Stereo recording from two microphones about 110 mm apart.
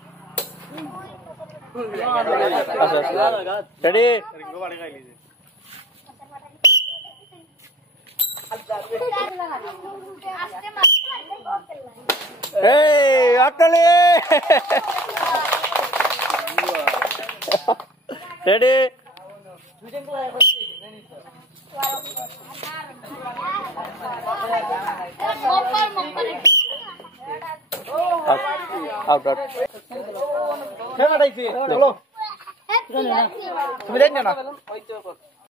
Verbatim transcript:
Ready అక్కలే ready out out Halo. Sudah na.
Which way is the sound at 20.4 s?
40° left (ahead or behind).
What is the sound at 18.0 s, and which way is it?
Chuckle, 50° left (ahead or behind).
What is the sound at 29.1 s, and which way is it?
Speech, 35° left (ahead or behind).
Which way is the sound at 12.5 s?
40° left (ahead or behind).